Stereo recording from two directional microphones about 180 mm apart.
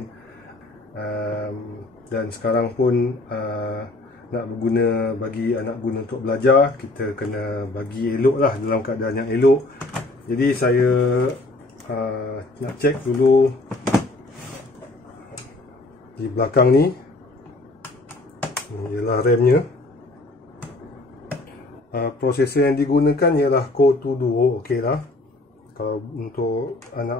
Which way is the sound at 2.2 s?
60° left (ahead or behind).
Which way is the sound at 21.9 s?
60° left (ahead or behind).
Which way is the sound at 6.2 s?
55° left (ahead or behind).